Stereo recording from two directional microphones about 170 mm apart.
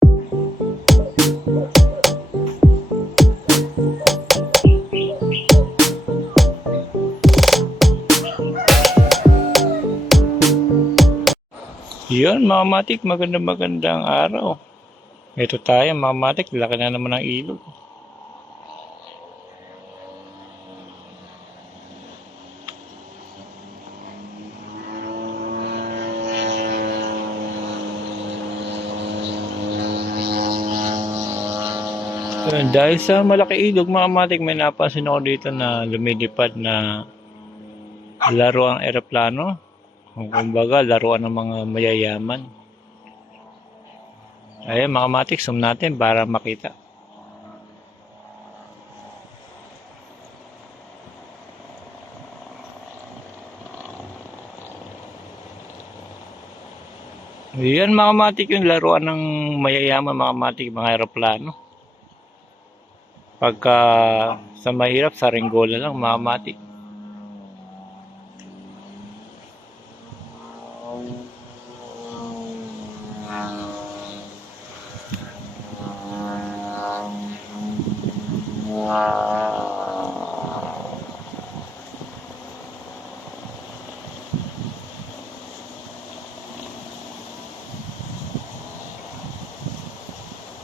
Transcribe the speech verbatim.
Yun mga matik, magandang magandang araw. Ito tayo mga matik, laki na naman ng ilog. Uh, dahil sa malaki ilog mga matik, may napansin ako dito na lumilipad na laro ang eroplano. Kumbaga, laruan ng mga mayayaman. Ayan mga matik, zoom natin para makita. Ayan mga matik, yung laruan ng mayayaman mga matik, mga aeroplano. Pagka sa mahirap, sa ringgola lang mga matik.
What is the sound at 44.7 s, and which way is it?
Speech, 10° left (ahead or behind).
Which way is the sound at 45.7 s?
10° left (ahead or behind).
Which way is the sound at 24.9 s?
75° right (ahead or behind).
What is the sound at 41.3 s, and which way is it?
A man's voice, 30° left (ahead or behind).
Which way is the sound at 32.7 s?
5° left (ahead or behind).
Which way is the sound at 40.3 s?
25° left (ahead or behind).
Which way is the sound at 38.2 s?
15° left (ahead or behind).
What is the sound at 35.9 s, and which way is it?
Speech, 55° right (ahead or behind).